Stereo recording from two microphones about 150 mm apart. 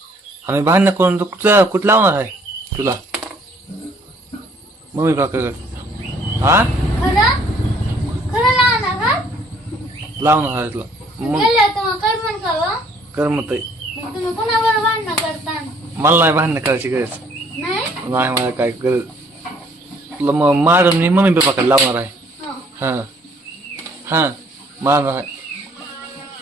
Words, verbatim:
आम्ही भांडण करून तू कुठं कुठं लावणार आहे तुला मम्मी पप्पा हा लावणार आहे तुला करमत मला नाही भांडणं करायची गरज नाही मला काय गरज तुला मग मारून मी मम्मी पप्पाकडे लावणार आहे हा हा मारणार आहे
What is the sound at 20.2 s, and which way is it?
Speech, 10° right (ahead or behind).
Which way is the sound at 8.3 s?
5° right (ahead or behind).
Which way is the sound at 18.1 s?
15° right (ahead or behind).